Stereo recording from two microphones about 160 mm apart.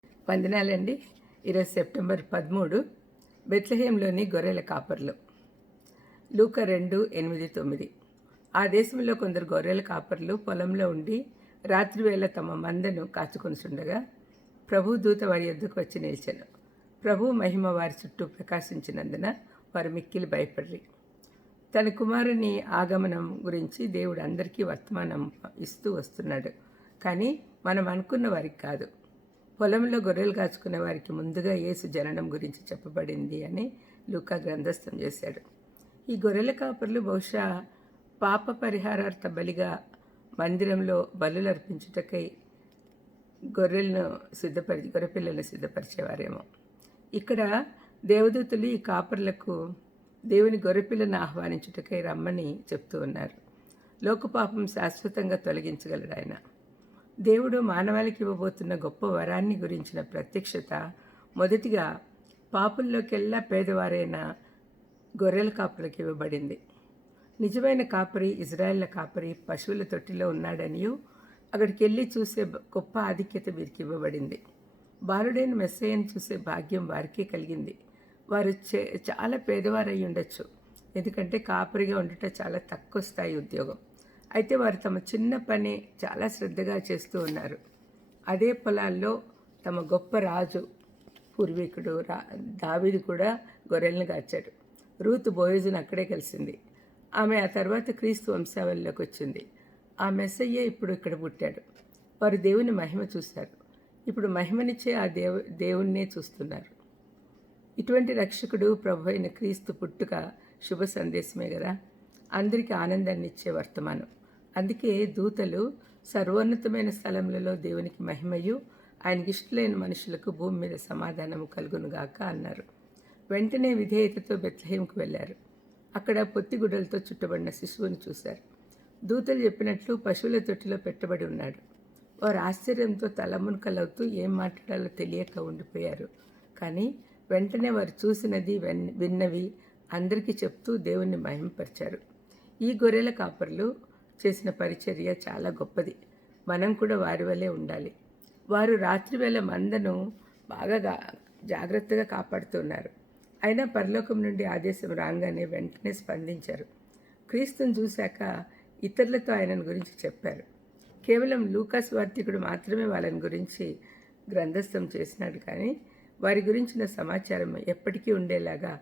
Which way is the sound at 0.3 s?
10° right (ahead or behind).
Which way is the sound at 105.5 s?
15° right (ahead or behind).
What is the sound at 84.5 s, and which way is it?
Speech, 15° right (ahead or behind).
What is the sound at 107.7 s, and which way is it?
A woman's voice, 15° right (ahead or behind).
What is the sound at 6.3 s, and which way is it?
Speech, 15° right (ahead or behind).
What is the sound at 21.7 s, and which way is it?
Speech, 15° right (ahead or behind).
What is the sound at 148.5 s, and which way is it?
Speech, 15° right (ahead or behind).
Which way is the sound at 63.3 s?
15° right (ahead or behind).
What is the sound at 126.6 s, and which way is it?
A woman's voice, 15° right (ahead or behind).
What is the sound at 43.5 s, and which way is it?
Speech, 15° right (ahead or behind).